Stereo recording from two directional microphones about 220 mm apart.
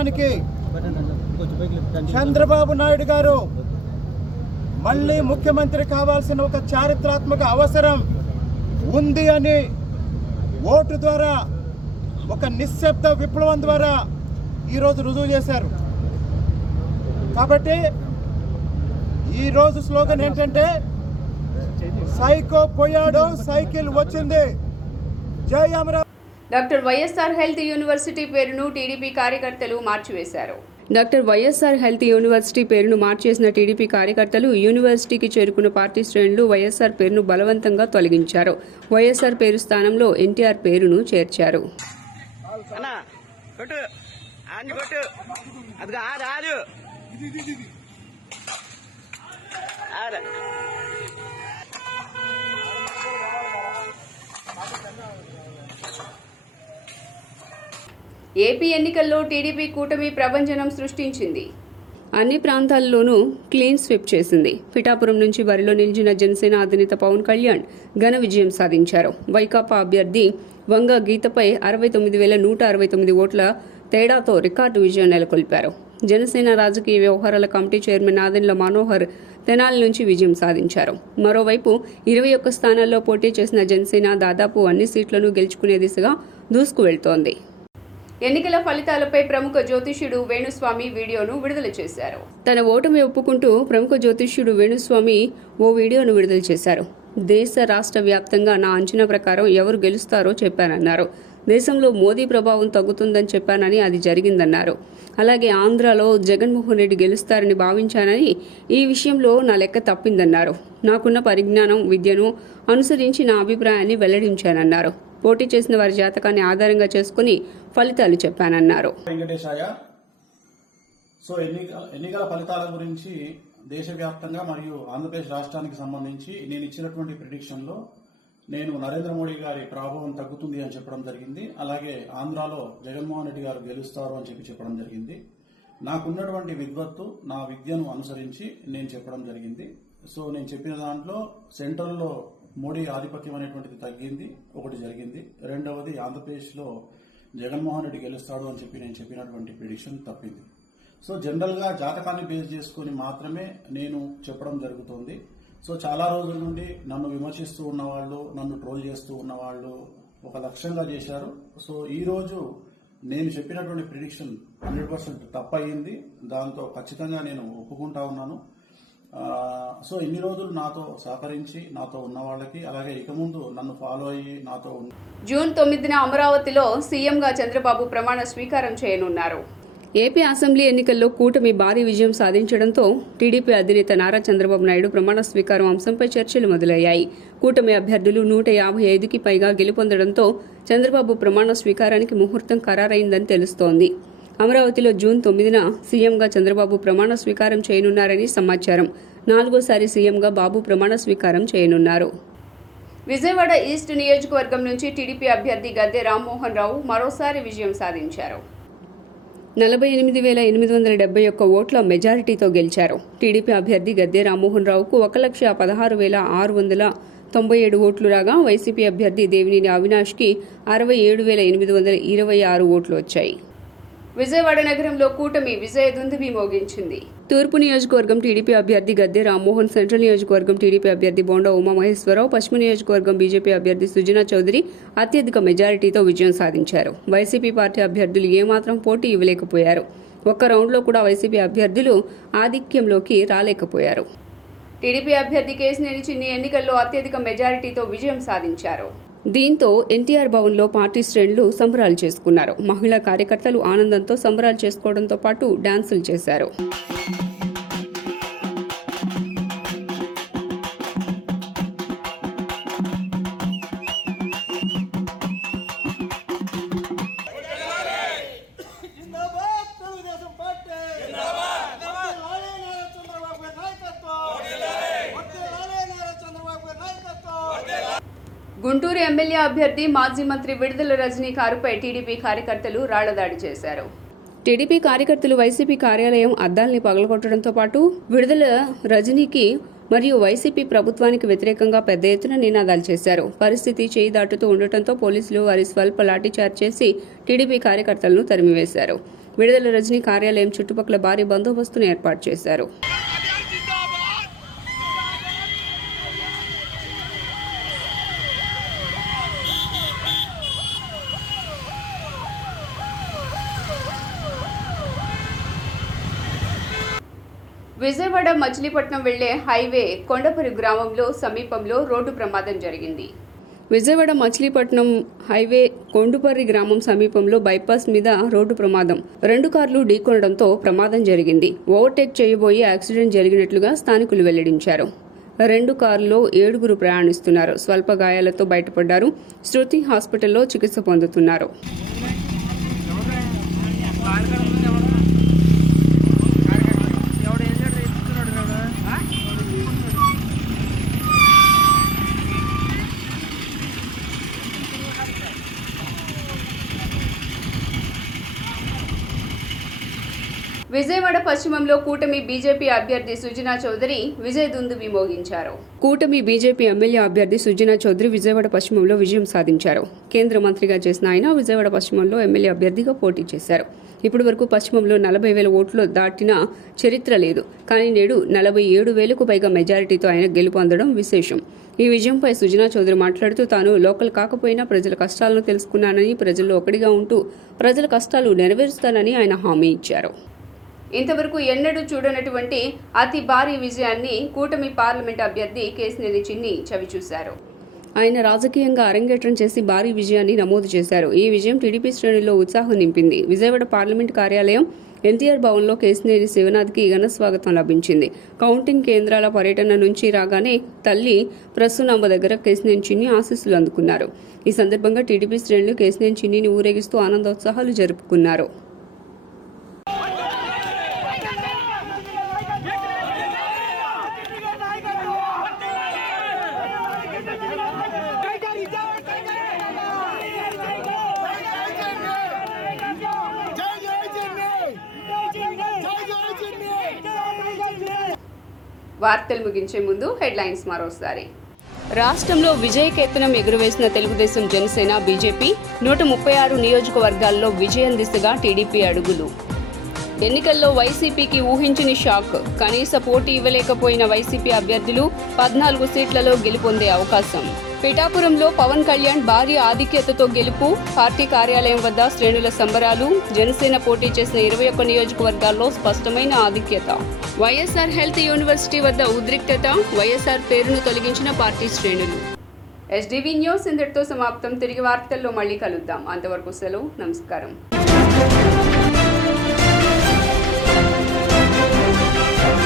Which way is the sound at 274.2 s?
Centre (ahead or behind).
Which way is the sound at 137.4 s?
15° right (ahead or behind).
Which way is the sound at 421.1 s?
Centre (ahead or behind).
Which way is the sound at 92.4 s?
45° right (ahead or behind).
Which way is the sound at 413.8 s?
45° right (ahead or behind).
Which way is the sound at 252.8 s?
45° right (ahead or behind).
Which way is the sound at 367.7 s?
50° right (ahead or behind).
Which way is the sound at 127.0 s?
15° right (ahead or behind).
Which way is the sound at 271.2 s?
Centre (ahead or behind).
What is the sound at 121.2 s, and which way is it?
A man's voice, 15° right (ahead or behind).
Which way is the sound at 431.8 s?
20° left (ahead or behind).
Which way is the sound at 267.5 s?
Centre (ahead or behind).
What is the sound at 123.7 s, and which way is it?
A man's voice, 15° right (ahead or behind).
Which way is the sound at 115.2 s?
45° right (ahead or behind).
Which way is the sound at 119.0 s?
15° right (ahead or behind).